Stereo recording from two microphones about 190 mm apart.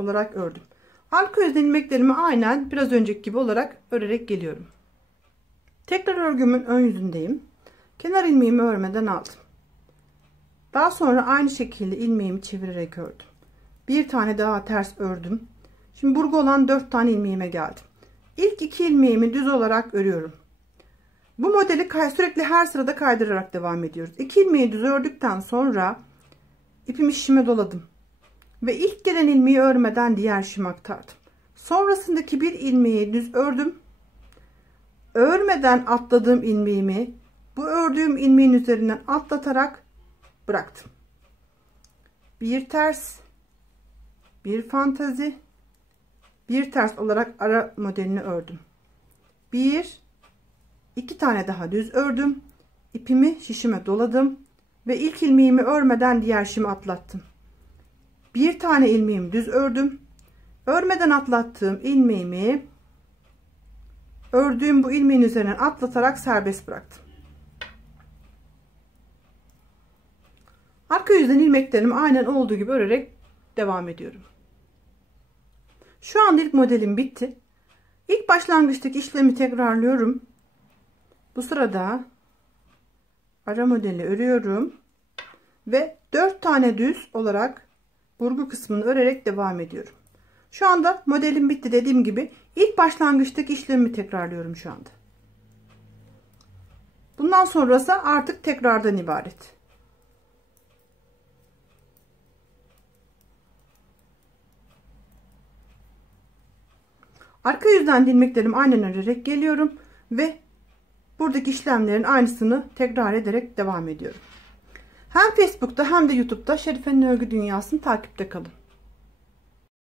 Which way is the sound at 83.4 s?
15° right (ahead or behind).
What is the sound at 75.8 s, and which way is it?
Speech, 15° right (ahead or behind).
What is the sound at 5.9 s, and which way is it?
Speech, 10° right (ahead or behind).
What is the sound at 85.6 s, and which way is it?
Speech, 15° right (ahead or behind).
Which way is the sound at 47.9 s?
15° right (ahead or behind).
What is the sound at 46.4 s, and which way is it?
Speech, 15° right (ahead or behind).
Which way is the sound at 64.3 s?
15° right (ahead or behind).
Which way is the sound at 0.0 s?
15° right (ahead or behind).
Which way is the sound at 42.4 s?
15° right (ahead or behind).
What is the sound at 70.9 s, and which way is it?
A woman's voice, 15° right (ahead or behind).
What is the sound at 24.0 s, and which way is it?
Speech, 15° right (ahead or behind).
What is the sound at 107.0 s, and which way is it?
Speech, 15° right (ahead or behind).